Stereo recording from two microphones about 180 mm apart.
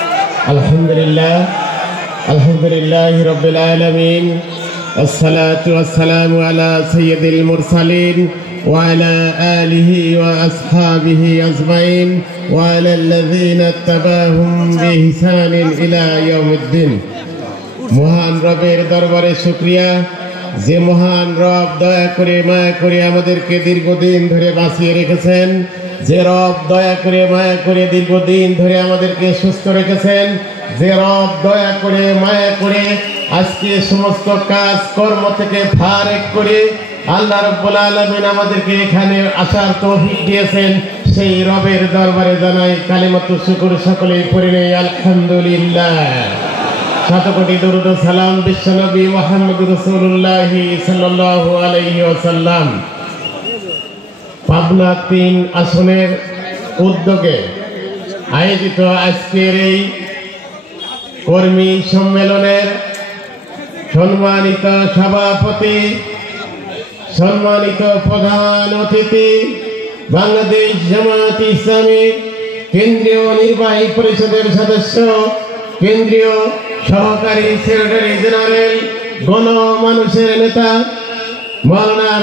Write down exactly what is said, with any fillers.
আলহামদুলিল্লাহ আলহামদুলিল্লাহি রাব্বিল আলামিন والصلاة والسلام على سيد المرسلين وعلى آله وأصحابه أجمعين وعلى الذين اتبعهم بإحسان إلى يوم الدين মহান রবের দরবারে শুকরিয়া যে মহান রব দয়া করে মায়া করে আমাদেরকে দীর্ঘদিন ধরে বাঁচিয়ে রেখেছেন যে রব দয়া করে মায়া করে দীর্ঘদিন ধরে আমাদেরকে সুস্থ রেখেছেন যে রব দয়া করে মায়া করে আজকে সমস্ত কাজ কর্ম থেকে ফারেক করে আল্লাহ রাব্বুল আলামিন আমাদেরকে এখানে আসার তৌফিক দিয়েছেন সেই রবের দরবারে জানাই কালিমাতু শুকর সকলেই পড়ে নেই আলহামদুলিল্লাহ শতকোটি দরুদ ও সালাম বিশ্বনবী মুহাম্মদুর রাসূলুল্লাহ সাল্লাল্লাহু আলাইহি ওয়াসাল্লাম পাবনা তিন আসনের উদ্যোগে আয়োজিত আজকের এই কর্মী সম্মেলনের সম্মানিত সভাপতি সম্মানিত প্রধান অতিথি বাংলাদেশ জামাত ইসলামী কেন্দ্রীয় নির্বাহী পরিষদের সদস্য কেন্দ্রীয় সহকারী সেক্রেটারি জেনারেল গণমানুষের নেতা মাওলানা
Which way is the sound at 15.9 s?
55° right (ahead or behind).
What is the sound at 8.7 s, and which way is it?
A man's voice, 55° right (ahead or behind).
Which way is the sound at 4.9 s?
45° right (ahead or behind).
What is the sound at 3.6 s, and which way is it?
Mantra, 35° right (ahead or behind).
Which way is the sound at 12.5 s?
45° right (ahead or behind).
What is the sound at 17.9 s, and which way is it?
A man's voice, 60° right (ahead or behind).